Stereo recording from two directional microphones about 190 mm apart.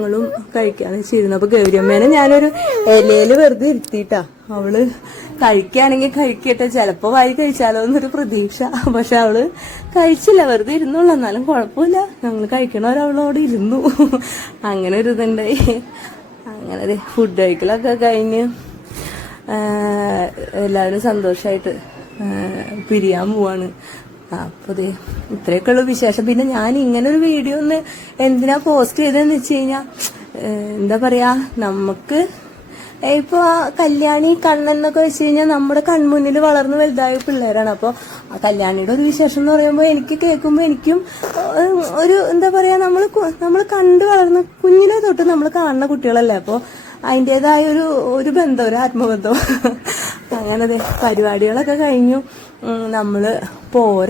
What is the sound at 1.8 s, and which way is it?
A woman's voice, 5° left (ahead or behind).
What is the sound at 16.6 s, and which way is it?
A woman's voice, 15° left (ahead or behind).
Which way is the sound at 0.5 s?
15° left (ahead or behind).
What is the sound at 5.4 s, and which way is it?
A woman's voice, 15° left (ahead or behind).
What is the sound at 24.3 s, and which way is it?
Speech, 15° left (ahead or behind).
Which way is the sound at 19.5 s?
15° left (ahead or behind).